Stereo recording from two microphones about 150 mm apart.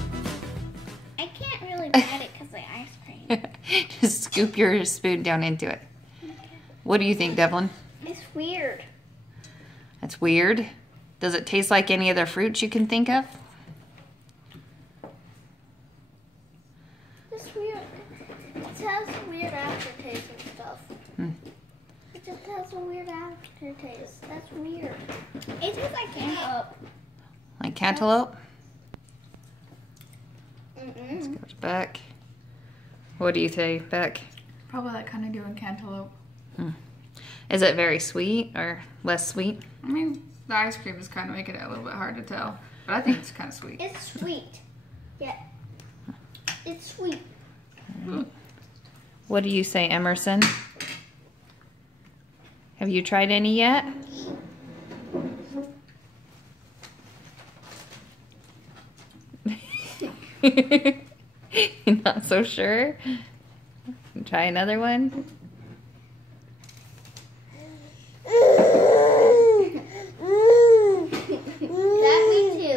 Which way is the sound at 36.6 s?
5° left (ahead or behind).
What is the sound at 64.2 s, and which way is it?
Speech, 10° left (ahead or behind).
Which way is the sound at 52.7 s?
10° left (ahead or behind).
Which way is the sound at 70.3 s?
15° left (ahead or behind).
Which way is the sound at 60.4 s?
5° left (ahead or behind).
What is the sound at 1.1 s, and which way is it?
Music, 15° left (ahead or behind).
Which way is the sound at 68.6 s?
15° left (ahead or behind).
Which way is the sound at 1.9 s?
Centre (ahead or behind).